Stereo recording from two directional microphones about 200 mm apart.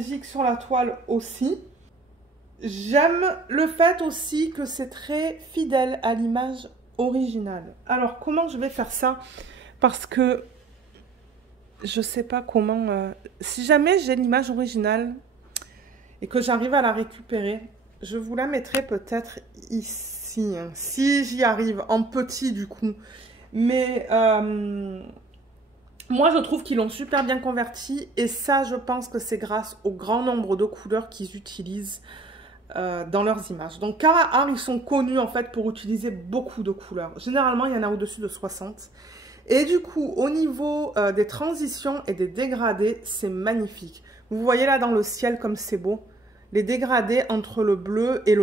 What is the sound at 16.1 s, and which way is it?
A woman's voice, 30° right (ahead or behind).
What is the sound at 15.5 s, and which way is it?
Clicking, 55° right (ahead or behind).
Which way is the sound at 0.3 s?
35° right (ahead or behind).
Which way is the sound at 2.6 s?
35° right (ahead or behind).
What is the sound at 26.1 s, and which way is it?
A woman's voice, 35° right (ahead or behind).